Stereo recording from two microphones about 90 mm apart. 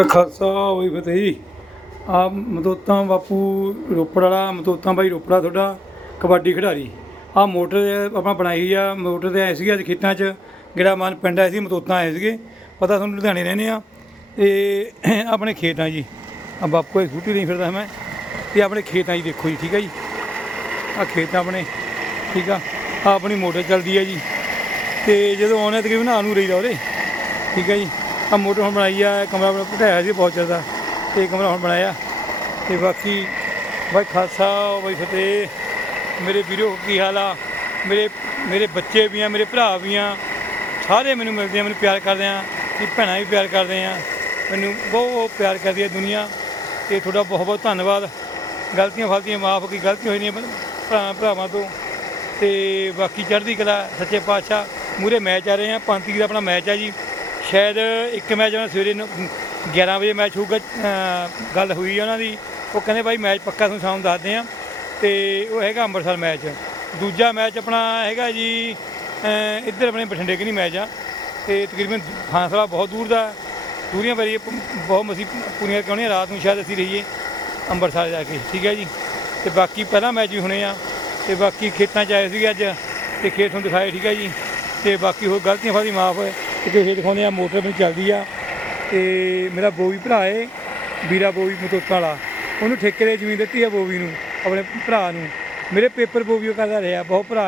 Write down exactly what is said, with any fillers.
ਖਾਲਸਾ ਹੋਈ ਫਤਿਹ। ਆ ਮਦੋਤਾਂ ਬਾਪੂ ਰੋਪੜ ਵਾਲਾ, ਮਦੋਤਾਂ ਬਾਈ ਰੋਪੜਾ ਤੁਹਾਡਾ ਕਬੱਡੀ ਖਿਡਾਰੀ। ਆ ਮੋਟਰ ਆਪਣਾ ਬਣਾਈ ਆ, ਮੋਟਰ 'ਤੇ ਆਏ ਸੀਗੇ ਅੱਜ ਖੇਤਾਂ 'ਚ, ਜਿਹੜਾ ਮਨ ਪਿੰਡ ਆਏ ਸੀ ਮਦੋਤਾਂ ਆਏ ਸੀਗੇ, ਪਤਾ ਤੁਹਾਨੂੰ ਲੁਧਿਆਣੇ ਰਹਿੰਦੇ ਆ। ਇਹ ਆਪਣੇ ਖੇਤ ਆ ਜੀ, ਆ ਬਾਪੂ ਇਹ ਸਕੂਟੀ ਨਹੀਂ ਫਿਰਦਾ ਮੈਂ, ਇਹ ਆਪਣੇ ਖੇਤ ਆ ਜੀ, ਦੇਖੋ ਜੀ, ਠੀਕ ਆ ਜੀ, ਆ ਖੇਤ ਆਪਣੇ, ਠੀਕ ਆ। ਆ ਆਪਣੀ ਮੋਟਰ ਚੱਲਦੀ ਹੈ ਜੀ, ਅਤੇ ਜਦੋਂ ਆਉਂਦੇ ਤਕਰੀਬਨ ਆ ਨੂੰ ਰਹੀਦਾ ਉਹਦੇ, ਠੀਕ ਹੈ ਜੀ। ਆ ਮੋਟਰ ਹੁਣ ਬਣਾਈ ਆ, ਕਮਰਾ ਢਾਇਆ ਸੀ ਬਹੁਤ ਚਿਰ, ਅਤੇ ਕਮਰਾ ਹੁਣ ਬਣਾਇਆ। ਅਤੇ ਬਾਕੀ ਬਾਈ ਖਾਲਸਾ ਬਾਈ ਫਤਿਹ। ਮੇਰੇ ਵੀਰੋ ਕੀ ਹਾਲ ਆ? ਮੇਰੇ ਮੇਰੇ ਬੱਚੇ ਵੀ ਆ, ਮੇਰੇ ਭਰਾ ਵੀ ਆ, ਸਾਰੇ ਮੈਨੂੰ ਮਿਲਦੇ ਆ, ਮੈਨੂੰ ਪਿਆਰ ਕਰਦੇ ਆ, ਕਿ ਭੈਣਾਂ ਵੀ ਪਿਆਰ ਕਰਦੇ ਆ, ਮੈਨੂੰ ਬਹੁਤ ਪਿਆਰ ਕਰਦੀ ਹੈ ਦੁਨੀਆ। ਅਤੇ ਤੁਹਾਡਾ ਬਹੁਤ ਬਹੁਤ ਧੰਨਵਾਦ। ਗਲਤੀਆਂ ਫਲਤੀਆਂ ਮਾਫ਼, ਕੀ ਗਲਤੀਆਂ ਹੋਈ ਨਹੀਂ ਭਰਾ ਭਰਾਵਾਂ ਤੋਂ। ਅਤੇ ਬਾਕੀ ਚੜ੍ਹਦੀ ਕਲਾ, ਸੱਚੇ ਪਾਤਸ਼ਾਹ। ਮੂਹਰੇ ਮੈਚ ਆ ਰਹੇ ਆ, ਪੰਜ ਦਾ ਆਪਣਾ ਮੈਚ ਆ ਜੀ। ਸ਼ਾਇਦ ਇੱਕ ਮੈਚ ਉਹਨਾਂ ਸਵੇਰੇ ਗਿਆਰਾਂ ਵਜੇ ਮੈਚ ਹੋਊਗਾ, ਗੱਲ ਹੋਈ ਉਹਨਾਂ ਦੀ। ਉਹ ਕਹਿੰਦੇ ਬਾਈ ਮੈਚ ਪੱਕਾ ਤੁਹਾਨੂੰ ਸ਼ਾਮ ਨੂੰ ਦੱਸਦੇ ਹਾਂ। ਅਤੇ ਉਹ ਹੈਗਾ ਅੰਮ੍ਰਿਤਸਰ ਮੈਚ। ਦੂਜਾ ਮੈਚ ਆਪਣਾ ਹੈਗਾ ਜੀ ਇੱਧਰ ਆਪਣੇ ਬਠਿੰਡੇ ਕਿ ਨਹੀਂ ਮੈਚ ਆ, ਅਤੇ ਤਕਰੀਬਨ ਫਾਸਲਾ ਬਹੁਤ ਦੂਰ ਦਾ, ਦੂਰੀਆਂ ਪੈਰੀ ਬਹੁਤ ਅਸੀਂ ਪੂਰੀਆਂ ਕਰਾਉਣੀਆਂ, ਰਾਤ ਨੂੰ ਸ਼ਾਇਦ ਅਸੀਂ ਰਹੀਏ ਅੰਮ੍ਰਿਤਸਰ ਜਾ ਕੇ, ਠੀਕ ਹੈ ਜੀ। ਅਤੇ ਬਾਕੀ ਪਹਿਲਾਂ ਮੈਚ ਵੀ ਹੋਣੇ ਆ। ਅਤੇ ਬਾਕੀ ਖੇਤਾਂ 'ਚ ਆਏ ਸੀਗੇ ਅੱਜ, ਅਤੇ ਖੇਤ ਨੂੰ ਦਿਖਾਏ, ਠੀਕ ਹੈ ਜੀ। ਅਤੇ ਬਾਕੀ ਹੋਰ ਗਲਤੀਆਂ ਫਲਤੀਆਂ ਮਾਫ਼ ਹੋਏ। ਅਤੇ ਇਹ ਦਿਖਾਉਂਦੇ ਆ ਮੋਟਰ ਆਪਣੀ ਚੱਲਦੀ ਆ। ਅਤੇ ਮੇਰਾ ਬੋਵੀ ਭਰਾ ਹੈ, ਵੀਰਾ ਬੋਵੀ ਮਦੋਤਾਂ ਵਾਲਾ, ਉਹਨੂੰ ਠੇਕੇ 'ਤੇ ਜ਼ਮੀਨ ਦਿੱਤੀ ਆ ਬੋਵੀ ਨੂੰ, ਆਪਣੇ ਭਰਾ ਨੂੰ। ਮੇਰੇ ਪੇਪਰ ਬੋਵੀ ਉਹ ਕਰਦਾ ਰਿਹਾ, ਬਹੁਤ ਭਰਾ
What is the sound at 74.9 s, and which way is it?
Speech, 50° left (ahead or behind).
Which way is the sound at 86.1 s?
20° left (ahead or behind).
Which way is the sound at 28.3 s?
10° left (ahead or behind).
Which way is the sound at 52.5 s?
15° right (ahead or behind).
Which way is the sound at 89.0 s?
25° right (ahead or behind).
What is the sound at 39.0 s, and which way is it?
Speech, 20° right (ahead or behind).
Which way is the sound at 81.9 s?
15° right (ahead or behind).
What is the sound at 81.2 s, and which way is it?
Speech, 45° left (ahead or behind).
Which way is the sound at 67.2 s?
5° right (ahead or behind).